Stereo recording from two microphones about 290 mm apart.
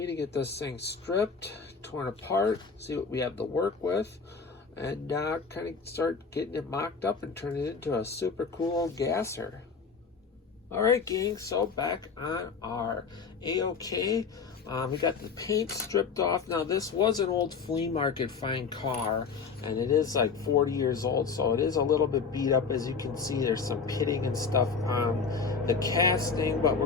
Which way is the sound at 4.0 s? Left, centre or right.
Left.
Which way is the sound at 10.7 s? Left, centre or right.
Centre.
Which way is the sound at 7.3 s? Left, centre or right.
Left.